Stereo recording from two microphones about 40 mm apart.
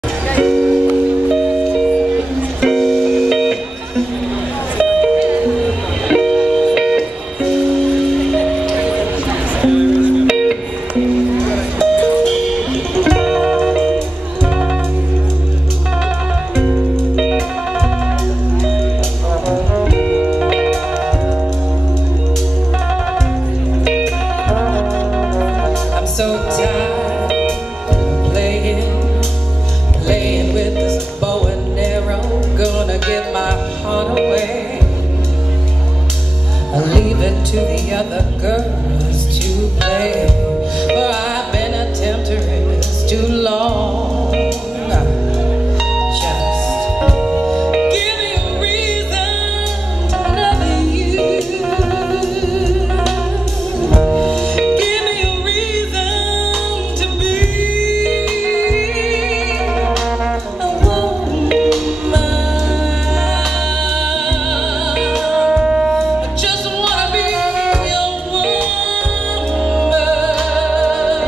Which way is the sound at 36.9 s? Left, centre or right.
Centre.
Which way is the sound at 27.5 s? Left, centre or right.
Centre.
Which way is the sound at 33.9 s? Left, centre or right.
Centre.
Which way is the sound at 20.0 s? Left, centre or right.
Centre.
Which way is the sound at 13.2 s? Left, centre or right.
Centre.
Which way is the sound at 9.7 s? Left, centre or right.
Right.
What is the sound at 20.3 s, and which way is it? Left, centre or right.
Music, centre.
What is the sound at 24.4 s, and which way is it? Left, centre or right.
Music, centre.